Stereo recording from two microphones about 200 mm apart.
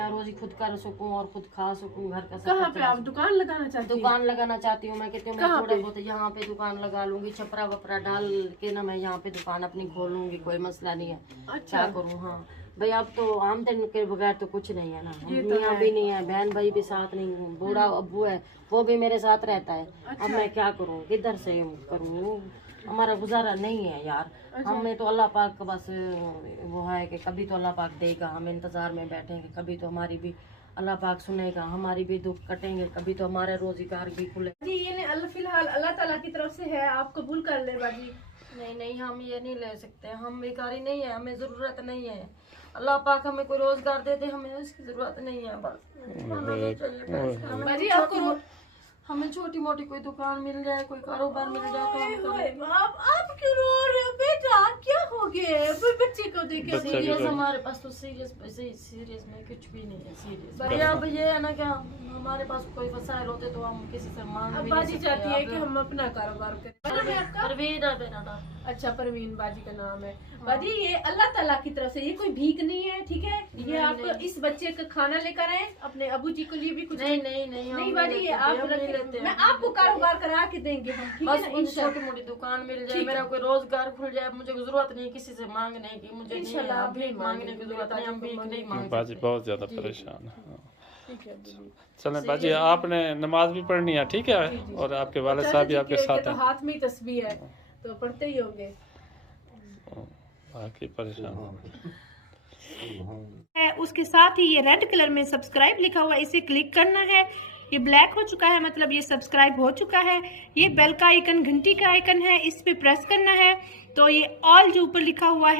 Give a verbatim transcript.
रोजी खुद कर सकूं और खुद खा सकूं घर का। कहाँ पे आप दुकान लगाना चाहती हैं? दुकान लगाना चाहती हूँ मैं, कहती हूँ मैं थोड़ा बहुत यहाँ पे दुकान लगा लूंगी, छपरा वपरा डाल के ना मैं यहाँ पे दुकान अपनी खोल लूंगी, कोई मसला नहीं है। अच्छा। क्या करूँ? हाँ भाई अब तो आमदनी के बगैर तो कुछ नहीं है ना, मियाँ भी नहीं है, बहन भाई भी साथ नहीं है, बूढ़ा अब्बू है वो भी मेरे साथ रहता है। अब मैं क्या करूँ, किधर से करूँ, हमारा गुजारा नहीं है यार। हमें तो अल्लाह पाक का बस वो है कि कभी तो अल्लाह पाक देगा, हम इंतजार में बैठेंगे, कभी तो हमारी भी अल्लाह पाक सुनेगा, हमारी भी दुख कटेंगे, कभी तो हमारे रोजगार भी खुले। जी ये अल्लाह फिलहाल अल्लाह ताला की तरफ से है, आप कबूल कर ले बाजी। नहीं नहीं हम ये नहीं ले सकते, हम बेकारी नहीं है, हमें जरूरत नहीं है, अल्लाह पाक हमें कोई रोजगार दे दे, हमें उसकी जरूरत नहीं है बस। बाजी आपको हमें छोटी मोटी कोई दुकान मिल जाए, कोई कारोबार मिल जाए तो हम करें। आप आप क्यों रो रहे हो बेटा, क्या हो गया बच्चे को देखे? सीरियस हमारे पास तो सीरियस सीरियस में कुछ भी नहीं है सीरियस। अब ये है ना क्या हमारे पास कोई वसाइल होते तो हम किसी से मांग भी बाजी चाहती है कि हम अपना कारोबार करें। परवीन है मेरा नाम। अच्छा परवीन बाजी का नाम है। बाजी ये अल्लाह ताला की तरफ से, ये कोई भीख नहीं है, ठीक है? ये आप इस बच्चे का खाना लेकर आए, अपने अबू जी के लिए भी कुछ नहीं नहीं नहीं नहीं बाजी ये आप लेते हैं, मैं आपको कारोबार करा के देंगे हम, बस छोटी मोटी दुकान मिल जाए, मेरा कोई रोजगार खुल जाए, मुझे जरूरत नहीं किसी से मांगने की, मुझे इंशाल्लाह भी मांगने की जरूरत नहीं, हम भी नहीं मांगते। बाजी बहुत ज्यादा परेशान है। चलें बाजी आपने नमाज भी पढ़नी है, ठीक है? और आपके वालिद साहब भी आपके साथ हैं, हाथ में तस्बीह है तो पढ़ते ही होंगे। बाकी परेशान है। उसके साथ ही ये रेड कलर में सब्सक्राइब लिखा हुआ है, इसे क्लिक करना है। ये ब्लैक हो चुका है मतलब ये सब्सक्राइब हो चुका है। ये बेल का आइकन, घंटी का आइकन है, इस पे प्रेस करना है तो ये ऑल जो ऊपर लिखा हुआ है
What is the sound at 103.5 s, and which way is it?
A woman's voice, 35° left (ahead or behind).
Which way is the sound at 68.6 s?
15° left (ahead or behind).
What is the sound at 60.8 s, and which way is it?
A woman's voice, 10° left (ahead or behind).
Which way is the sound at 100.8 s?
5° left (ahead or behind).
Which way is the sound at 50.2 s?
15° left (ahead or behind).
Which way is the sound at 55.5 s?
15° left (ahead or behind).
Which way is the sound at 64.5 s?
20° left (ahead or behind).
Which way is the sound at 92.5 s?
Centre (ahead or behind).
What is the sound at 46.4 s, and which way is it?
A woman's voice, 5° left (ahead or behind).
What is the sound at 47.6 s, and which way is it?
A woman's voice, 20° left (ahead or behind).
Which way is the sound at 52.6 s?
15° left (ahead or behind).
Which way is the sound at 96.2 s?
15° left (ahead or behind).